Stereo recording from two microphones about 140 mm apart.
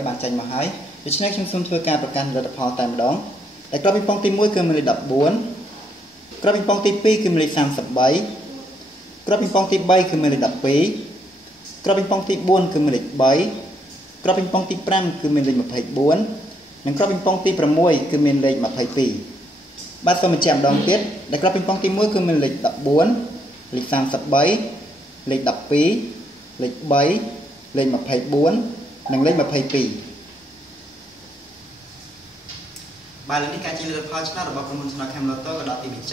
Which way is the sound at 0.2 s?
45° left (ahead or behind).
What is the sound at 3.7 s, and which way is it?
Speech, 35° left (ahead or behind).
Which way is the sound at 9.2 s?
35° left (ahead or behind).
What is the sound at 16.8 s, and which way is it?
Speech, 35° left (ahead or behind).